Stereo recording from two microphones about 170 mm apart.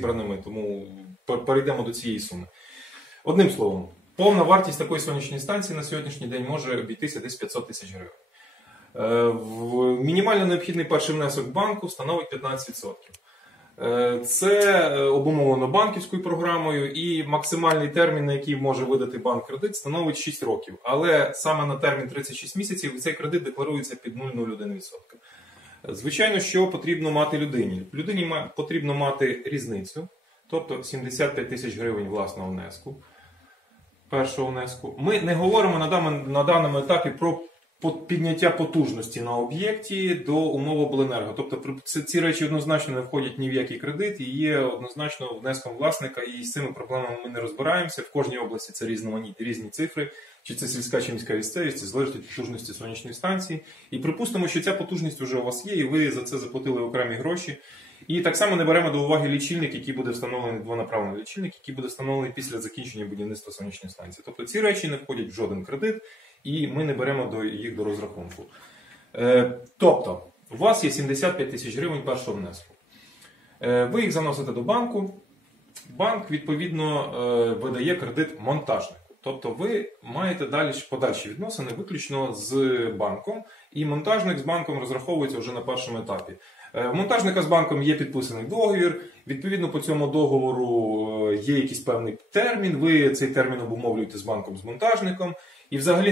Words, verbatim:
зібраними, тому перейдемо до цієї суми. Одним словом, повна вартість такої сонячної станції на сьогоднішній день може обійтися десь п'ятсот тисяч гривень. Мінімально необхідний перший внесок банку становить п'ятнадцять відсотків. Це обумовлено банківською програмою, і максимальний термін, на який може видати банк кредит, становить шість років. Але саме на термін тридцять шість місяців цей кредит декларується під нуль цілих нуль один відсотка. Звичайно, що потрібно мати людині. Людині потрібно мати різницю, тобто сімдесят п'ять тисяч гривень власного внеску, першого внеску. Ми не говоримо на даному етапі про підняття потужності на об'єкті до умов обленерго. Тобто ці речі однозначно не входять ні в який кредит і є однозначно внеском власника, і з цими проблемами ми не розбираємося. В кожній області це різноманітні, різні цифри, чи це сільська чи міська місцевість, це залежить від потужності сонячної станції. І припустимо, що ця потужність вже у вас є, і ви за це заплатили окремі гроші. І так само не беремо до уваги лічильник, який буде встановлений, двонаправлений лічильник, який буде встановлений після закінчення будівництва сонячної станції. Тобто ці речі не входять в жоден кредит, і ми не беремо до їх до розрахунку. Е, тобто, у вас є сімдесят п'ять тисяч гривень першого внеску. Е, ви їх заносите до банку. Банк, відповідно, е, видає кредит монтажнику. Тобто ви маєте далі подальші відносини виключно з банком, і монтажник з банком розраховується вже на першому етапі. У монтажника з банком є підписаний договір, відповідно по цьому договору є якийсь певний термін, ви цей термін обумовлюєте з банком, з монтажником, і взагалі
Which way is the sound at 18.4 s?
20° right (ahead or behind).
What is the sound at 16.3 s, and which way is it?
Speech, centre (ahead or behind).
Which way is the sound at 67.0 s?
15° right (ahead or behind).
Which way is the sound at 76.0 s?
15° right (ahead or behind).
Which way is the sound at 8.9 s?
5° right (ahead or behind).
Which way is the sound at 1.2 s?
20° right (ahead or behind).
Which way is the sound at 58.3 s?
15° right (ahead or behind).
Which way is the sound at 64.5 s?
15° right (ahead or behind).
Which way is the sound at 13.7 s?
Centre (ahead or behind).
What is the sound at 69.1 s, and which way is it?
Speech, 5° right (ahead or behind).